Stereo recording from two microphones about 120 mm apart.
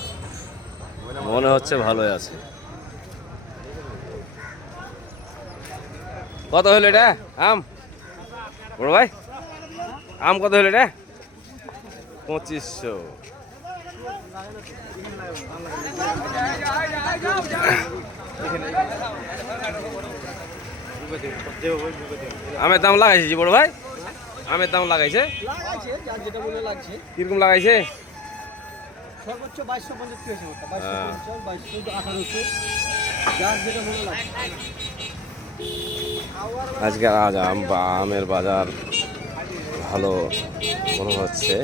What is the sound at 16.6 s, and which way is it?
A man's voice, 10° left (ahead or behind).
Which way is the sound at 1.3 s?
30° left (ahead or behind).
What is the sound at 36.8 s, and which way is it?
Speech, 25° right (ahead or behind).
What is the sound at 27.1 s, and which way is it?
A man's voice, 25° left (ahead or behind).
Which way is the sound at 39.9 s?
25° right (ahead or behind).